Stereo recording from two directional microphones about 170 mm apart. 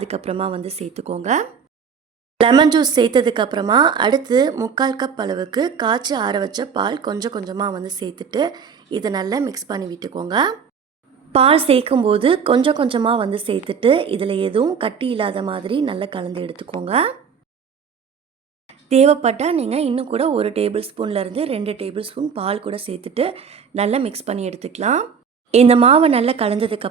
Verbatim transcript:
அதுக்கப்புறமா வந்து சேர்த்துக்கோங்க. லெமன் ஜூஸ் சேர்த்ததுக்கப்புறமா அடுத்து முக்கால் கப் அளவுக்கு காய்ச்சி ஆற வச்ச பால் கொஞ்சம் கொஞ்சமாக வந்து சேர்த்துட்டு இதை நல்லா மிக்ஸ் பண்ணி விட்டுக்கோங்க. பால் சேர்க்கும்போது கொஞ்சம் கொஞ்சமாக வந்து சேர்த்துட்டு இதில் எதுவும் கட்டி இல்லாத மாதிரி நல்லா கலந்து எடுத்துக்கோங்க. தேவைப்பட்டால் நீங்கள் இன்னும் கூட ஒரு டேபிள் ஸ்பூன்லேருந்து ரெண்டு டேபிள் ஸ்பூன் பால் கூட சேர்த்துட்டு நல்லா மிக்ஸ் பண்ணி எடுத்துக்கலாம். இந்த மாவை நல்லா கலந்ததுக்கு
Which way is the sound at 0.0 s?
35° right (ahead or behind).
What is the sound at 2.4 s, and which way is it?
Speech, 25° right (ahead or behind).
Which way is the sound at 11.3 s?
35° right (ahead or behind).